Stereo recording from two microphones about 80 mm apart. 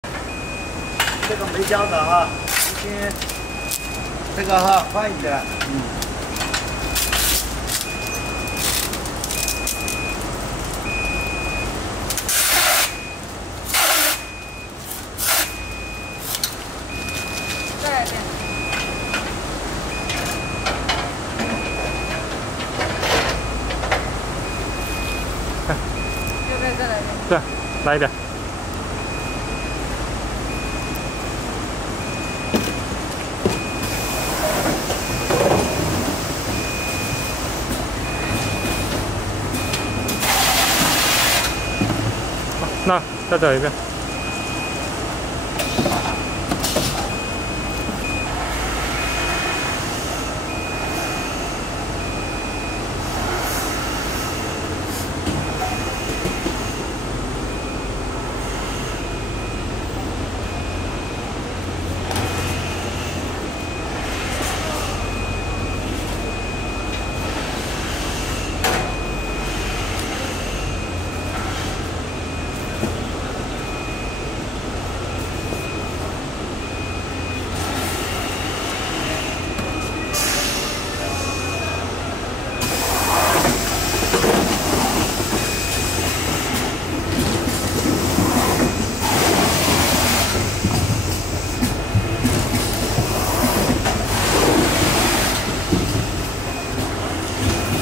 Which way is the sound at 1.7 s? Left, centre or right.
Centre.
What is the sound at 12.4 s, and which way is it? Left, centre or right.
Spray, centre.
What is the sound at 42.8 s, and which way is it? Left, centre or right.
Speech, centre.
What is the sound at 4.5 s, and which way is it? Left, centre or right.
Speech, centre.